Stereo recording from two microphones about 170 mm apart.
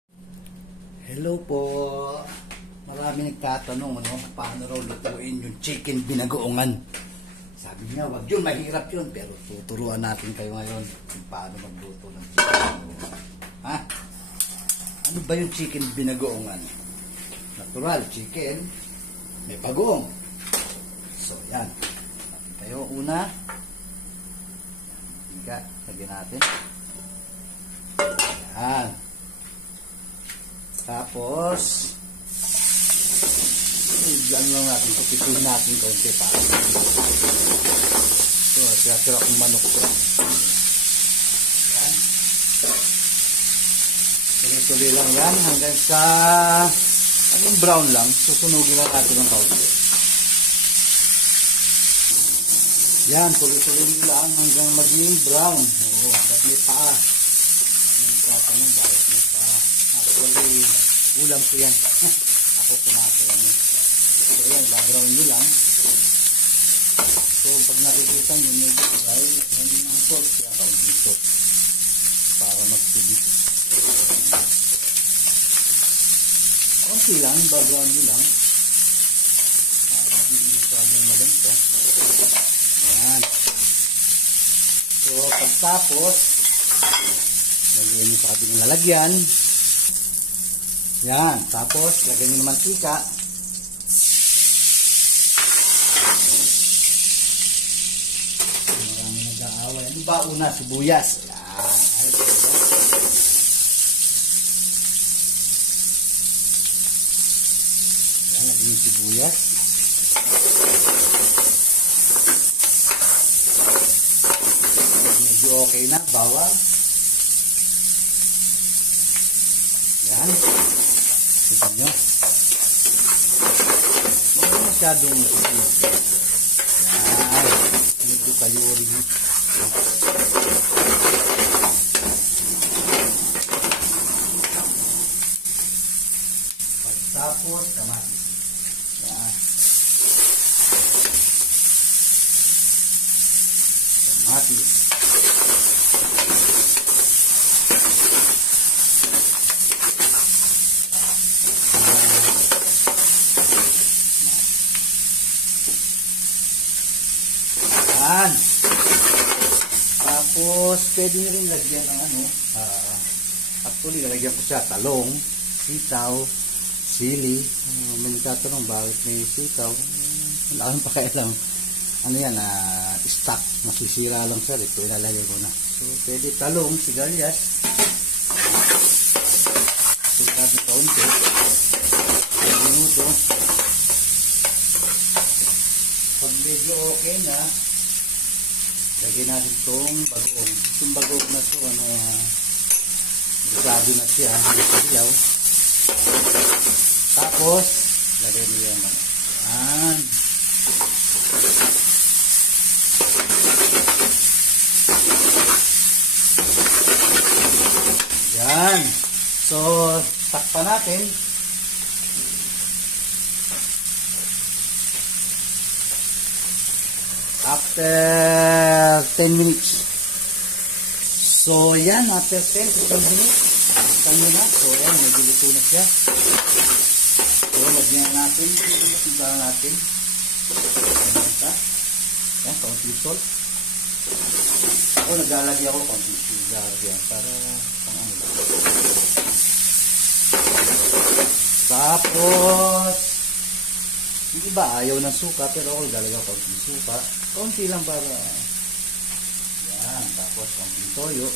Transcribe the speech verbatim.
Hello po. Marami nagtatanong ano, paano raw lutuin yung chicken binagoongan. Sabi niya, wag yun, mahirap yun. Pero tuturuan natin kayo ngayon kung paano magluto ng chicken binagoongan. Ha? Ano ba yung chicken binagoongan? Natural chicken, may bagoong. So yan. Natin tayo una. Tiga, lagyan natin. Yan. Tapos, ano lang natin, kupituhin natin kaunti para. So, tira-tira kong manok ko. Yan. Tuloy-tuloy lang yan hanggang sa anong brown lang. Susunugin lang natin ng kaunti. Yan, tuloy-tuloy lang hanggang maging brown. Oo, ba't may paa? May tatanong, bakit may paa? Actually, ulam ko yan. Ako kumako yan. So yan, babrown nyo lang. So pag nakikita nyo, medyo ay yan ng salt. Kaya kaunting salt. Para magtubig. Kunti lang, babrown nyo lang. Para hindi masyadong malanta. Yan. So pagtapos, lagyan nyo sa kabilang lalagyan. Yan, tapos lagyan nyo ng mantika. Marami nag-aaway. Ano ba una? Sibuyas. Yan. Yan, lagyan yung sibuyas. Medyo okay na, bawang. Yan. Kita nyo. Huwag masyadong masyadong. Yan. Medyo kayo rin. Pagtapos, kamatis. Yan. Kamatis. Yan. Tapos, pwede nyo rin lagyan ng ano, uh, actually, lalagyan ko siya talong, sitaw, sili. Uh, may nagtatanong, bakit may sitaw? Wala akong pakialam. Ano yan, uh, stock, masisira lang siya. Ito ilalagay ko na. So, pwede talong, sigarias. Sulit natin kaunti. one minuto. Pag medyo okay na, lagyan natin itong bagoong. Itong bagoong na ito, ano, masyado na siya, masayaw. Tapos, lagyan nyo yung manok. Yan. Yan. So, takpan natin. After ten minutes. So, yan. After ten to twelve minutes. Takpan nyo na. So, yan. Medyo luto na siya. So, lagyan natin. Lagyan natin. Yan. Kaunting salt. Ako, naglalagay ako kaunting sugar yan. Para pang ano lang. Tapos, hindi ba ayaw ng suka, pero ako naglalagay ako kaunting suka. Kaunti lang para, yan, tapos kaunting toyo.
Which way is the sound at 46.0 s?
5° left (ahead or behind).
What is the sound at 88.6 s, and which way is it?
Sizzle, 40° left (ahead or behind).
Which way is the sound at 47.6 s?
Centre (ahead or behind).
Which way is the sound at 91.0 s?
35° left (ahead or behind).